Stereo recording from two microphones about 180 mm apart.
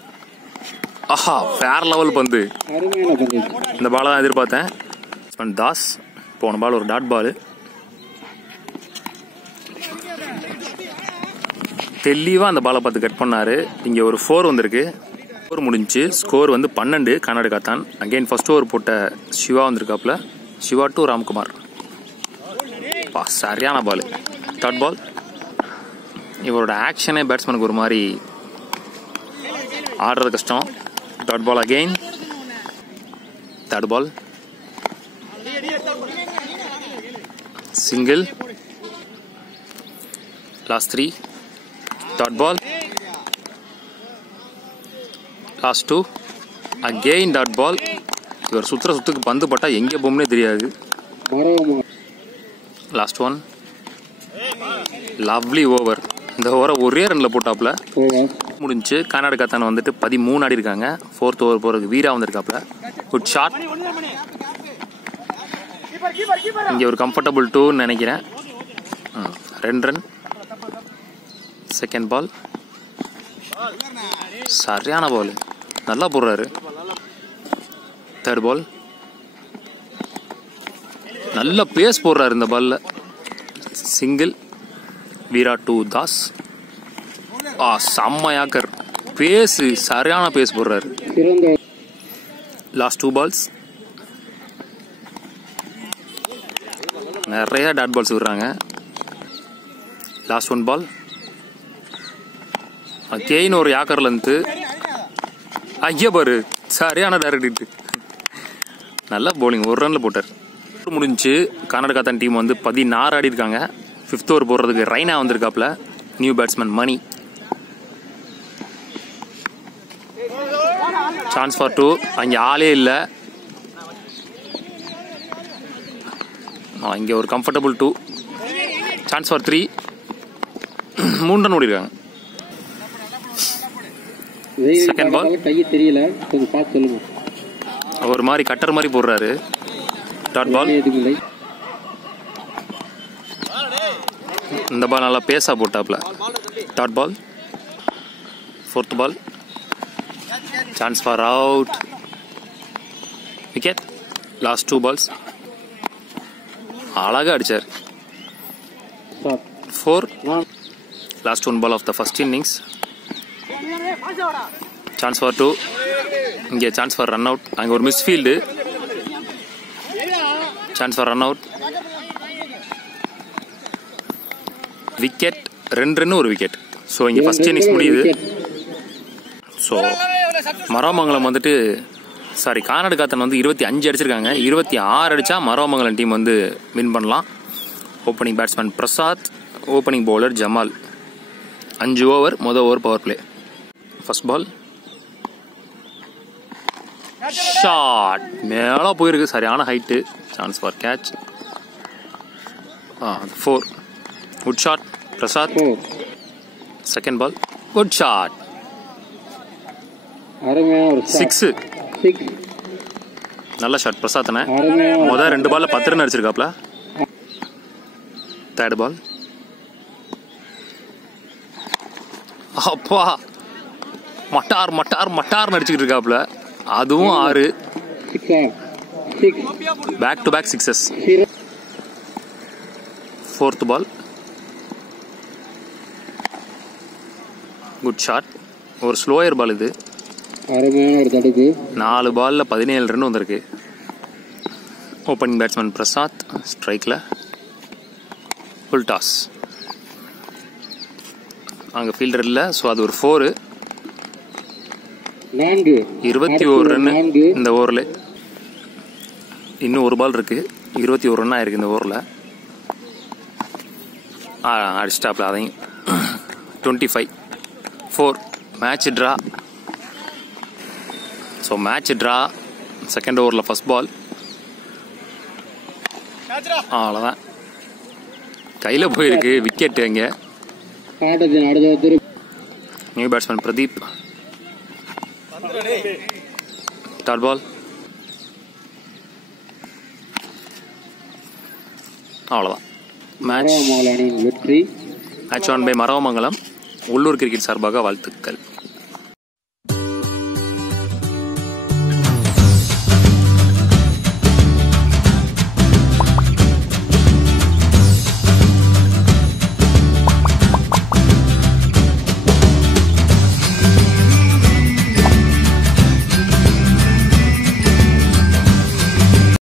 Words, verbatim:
ஆஹா, வேற லெவல் பந்து. இந்த பாலை தான் எதிர்பார்த்தேன். தாஸ் போன பால் ஒரு டாட் பால். தெளிவா அந்த பாலை பார்த்து கட் பண்ணாரு. இங்க ஒரு ஃபோர் வந்திருக்கு. ஃபோர் முடிஞ்சு ஸ்கோர் வந்து பன்னெண்டு கர்நாடகா தான். அகைன் ஃபர்ஸ்ட் ஓவர் போட்ட சிவா வந்திருக்காப்ல. சிவா டு ராம்குமார். பா சரியான பால். Dot ball. இவரோட ஆக்ஷனே பேட்ஸ்மேனுக்கு ஒரு மாதிரி ஆடுறது கஷ்டம். Dot ball again. தேர்ட் பால் single. Last three. Dot ball. Last two. Again dot ball. இவர் சுற்றுற சுத்துக்கு பந்து பட்டா எங்கே போகும்னே தெரியாது. Last one. Lovely over. இந்த ஓவரை ஒரே ரன்ல போட்டாப்ல முடிஞ்சு. கர்நாடகா தான் வந்துட்டு பதிமூணு ஆடி இருக்காங்க. ஃபோர்த் ஓவர் போறதுக்கு வீரா வந்திருக்காப்ல. Good shot. இங்க ஒரு கம்ஃபர்டபுள் டூ நினைக்கிறேன். ரெண்டு ரன். Second ball. சரியான பால். நல்லா போடுறாரு. தேர்ட் பால். நல்ல பேஸ் போடுறாரு இந்த பால்ல. Single. Veera to Das. Ah செம்மையாக்கர். Base சரியான பேஸ் போடுறாரு. Last two balls. நிறைய டாட் பால்ஸ் விடுறாங்க. லாஸ்ட் ஒன் பால். அகெயின் ஒரு யாக்கர்ல இருந்து. ஐயா பாரு சரியான டைரக்ட். நல்ல போலிங். ஒரு ரன்ல போட்டார். முடிஞ்சு. கர்நாடகா தான் டீம் வந்து பதினாறு ஆடி இருக்காங்க. ஃபிஃப்த் ஓவர் போடுறதுக்கு Raina வந்திருக்காப்ல. New batsman money. Chance for two. அங்கே ஆளே இல்லை. இங்கே ஒரு comfortable two. Chance for three. மூணு ரன் ஓடிருக்காங்க. Second ball. ஒரு மாதிரி கட்டர் மாதிரி போடுறாரு. Dot ball. இந்த பால் நல்லா பேஸா போட்டாப்ல. Dot ball. Fourth ball. Chance for out. Wicket. Last two balls. அழகா அடிச்சார். Four. Last one ball of the first innings. Chance for two. Inge chance for run out. Anga or misfield. Chance for run out. Wicket. Rendu run or wicket. So inge first innings mudiyudhu. So Maramangalam வந்துட்டு sorry கானாடு காத்தன் வந்து இருபத்தி அஞ்சு அடிச்சிருக்காங்க. இருபத்தி ஆறு அடிச்சா Maravamangalam team வந்து win பண்ணலாம். Opening batsman Prasad, opening bowler Jamal. அஞ்சு ஓவர், மொதல் over power play. First ball shot மேலே போயிருக்கு, சரியான height. Chance for catch. Four. Good shot Prasad. Second ball good shot. Six. நல்ல ஷாட் பிரசாத்ன. முதல் ரெண்டு பால்ல பத்து ரன் அடிச்சிருக்காப்ல. தேர்ட் பால் அப்பா மட்டார் மட்டார் மட்டார் அடிச்சுக்கிட்டு இருக்காப்ல. அதுவும் ஆறு. Back to back sixes. Fourth ball good shot. ஒரு ஸ்லோயர் பால் இது. நாலு பால்ல பதினேழு ரன் வந்திருக்கு. Opening batsman Prasad ஸ்ட்ரைக்ல. Full toss. அங்க ஃபீல்டர் இல்ல, ஸோ அது ஒரு ஃபோரு. இருபத்தி ஒரு ரன் இந்த ஓவரில். இன்னும் ஒரு பால் இருக்கு. இருபத்தி ஒரு ரன் ஆயிருக்கு இந்த ஓவரில். அடிச்சிட்டாப்ல அதையும். Twenty five four. Match draw. So match draw. Second ஓவரில் ஃபர்ஸ்ட் பால். அவ்வளோதான், கையில் போயிருக்கு. விக்கெட் எங்க. New batsman Pradeep. Dot ball. அவ்வளோதான். Match match on by Maravamangalam. உள்ளூர் கிரிக்கெட் சார்பாக வாழ்த்துக்கள்.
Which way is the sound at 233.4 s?
Centre (ahead or behind).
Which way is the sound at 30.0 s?
Centre (ahead or behind).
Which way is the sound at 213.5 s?
Centre (ahead or behind).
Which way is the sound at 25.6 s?
15° right (ahead or behind).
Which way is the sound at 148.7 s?
Centre (ahead or behind).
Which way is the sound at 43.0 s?
35° right (ahead or behind).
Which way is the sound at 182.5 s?
Centre (ahead or behind).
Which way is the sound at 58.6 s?
Centre (ahead or behind).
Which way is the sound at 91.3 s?
55° right (ahead or behind).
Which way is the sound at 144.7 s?
Centre (ahead or behind).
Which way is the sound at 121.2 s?
Centre (ahead or behind).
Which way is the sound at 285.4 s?
40° right (ahead or behind).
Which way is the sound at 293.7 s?
55° right (ahead or behind).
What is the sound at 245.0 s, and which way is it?
Speech, centre (ahead or behind).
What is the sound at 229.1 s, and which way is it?
Speech, 55° right (ahead or behind).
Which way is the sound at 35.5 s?
45° right (ahead or behind).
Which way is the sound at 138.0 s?
5° left (ahead or behind).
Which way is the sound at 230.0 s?
5° left (ahead or behind).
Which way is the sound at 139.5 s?
30° right (ahead or behind).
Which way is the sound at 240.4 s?
55° right (ahead or behind).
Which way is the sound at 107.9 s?
50° right (ahead or behind).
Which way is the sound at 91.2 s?
55° right (ahead or behind).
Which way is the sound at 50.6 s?
40° right (ahead or behind).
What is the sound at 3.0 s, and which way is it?
Speech, 55° right (ahead or behind).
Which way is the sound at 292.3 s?
5° left (ahead or behind).